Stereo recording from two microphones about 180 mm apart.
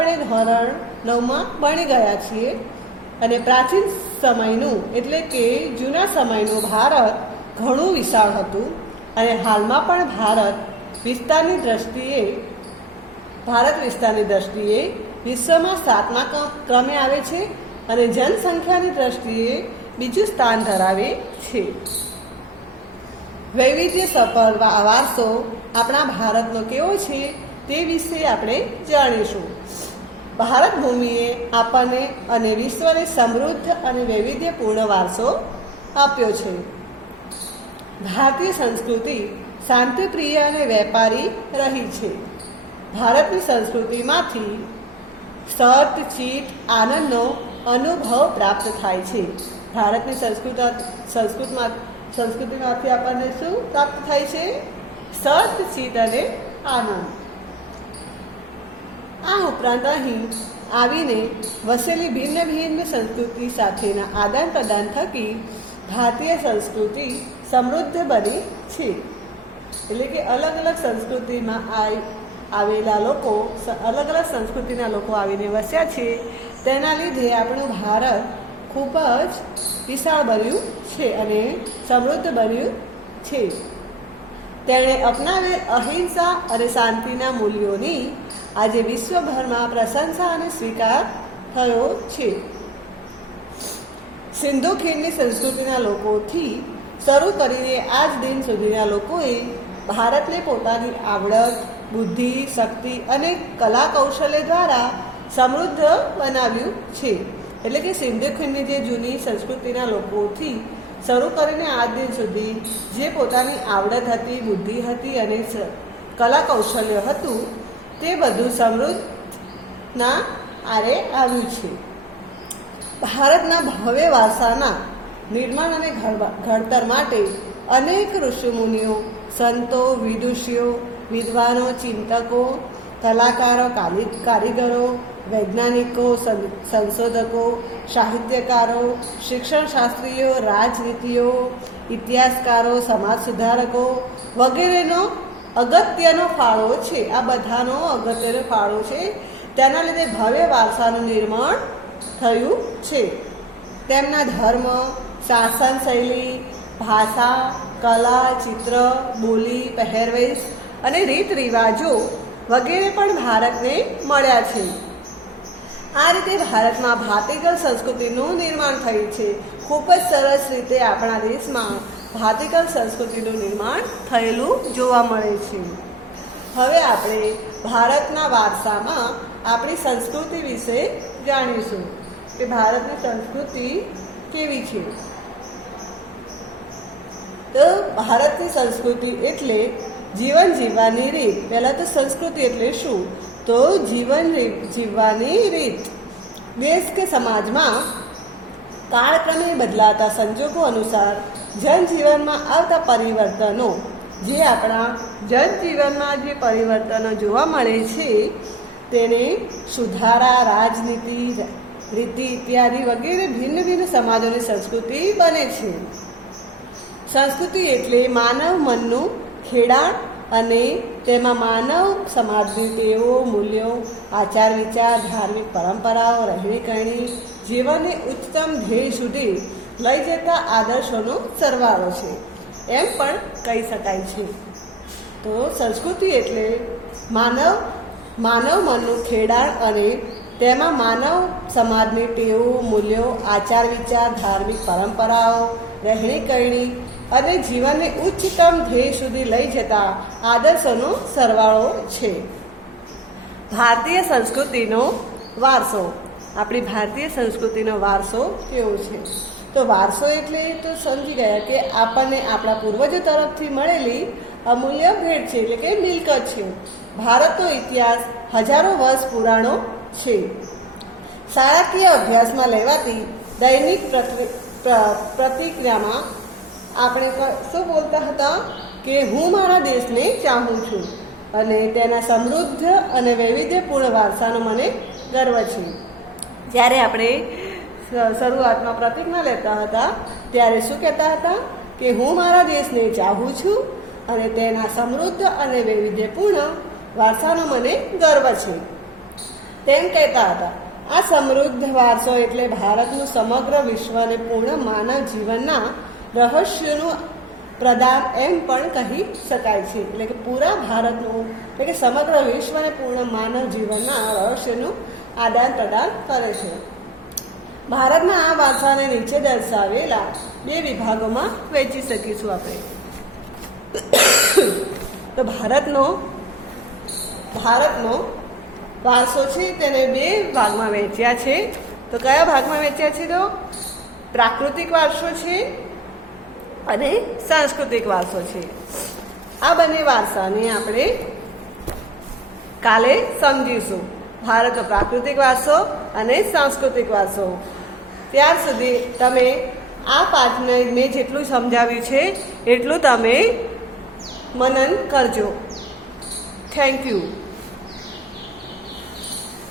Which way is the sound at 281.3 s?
25° right (ahead or behind).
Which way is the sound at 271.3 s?
20° right (ahead or behind).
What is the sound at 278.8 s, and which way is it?
A woman's voice, 25° right (ahead or behind).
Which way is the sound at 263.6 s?
30° right (ahead or behind).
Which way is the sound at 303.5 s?
25° right (ahead or behind).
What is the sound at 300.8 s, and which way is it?
A woman's voice, 25° right (ahead or behind).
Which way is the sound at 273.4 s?
25° right (ahead or behind).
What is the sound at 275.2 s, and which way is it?
A woman's voice, 25° right (ahead or behind).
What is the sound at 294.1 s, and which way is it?
A woman's voice, 25° right (ahead or behind).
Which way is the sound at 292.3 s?
25° right (ahead or behind).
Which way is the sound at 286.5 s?
10° right (ahead or behind).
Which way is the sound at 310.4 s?
30° right (ahead or behind).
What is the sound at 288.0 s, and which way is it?
A woman's voice, 10° right (ahead or behind).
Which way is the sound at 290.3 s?
25° right (ahead or behind).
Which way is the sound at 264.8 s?
25° right (ahead or behind).